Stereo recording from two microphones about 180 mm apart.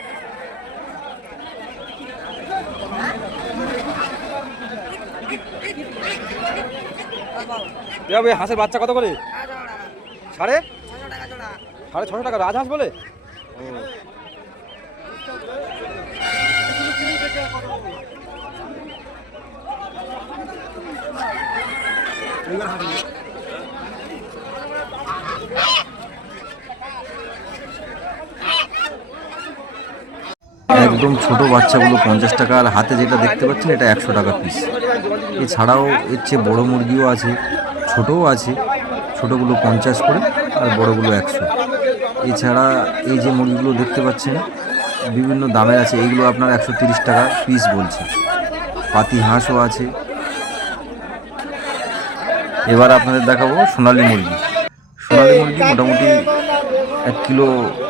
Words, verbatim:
হাঁসের বাচ্চা কত করে? সাড়ে সাড়ে ছশো টাকা। রাজহাঁস বলে? একদম ছোট বাচ্চাগুলো পঞ্চাশ টাকা, আর হাতে যেটা দেখতে পাচ্ছেন এটা একশো টাকা পিস। এছাড়াও এর চেয়ে বড়ো মুরগিও আছে, ছোটও আছে। ছোটোগুলো পঞ্চাশ করে আর বড়োগুলো একশো। এছাড়া এই যে মুরগিগুলো দেখতে পাচ্ছেন বিভিন্ন দামের আছে। এইগুলো আপনার একশো তিরিশ টাকা পিস বলছে। পাতি হাঁসও আছে। এবার আপনাদের দেখাবো সোনালি মুরগি। সোনালি মুরগি মোটামুটি এক কিলো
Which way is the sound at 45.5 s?
20° right (ahead or behind).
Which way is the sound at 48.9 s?
20° right (ahead or behind).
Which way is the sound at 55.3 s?
45° right (ahead or behind).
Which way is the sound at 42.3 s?
20° right (ahead or behind).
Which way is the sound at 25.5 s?
25° left (ahead or behind).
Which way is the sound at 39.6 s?
15° right (ahead or behind).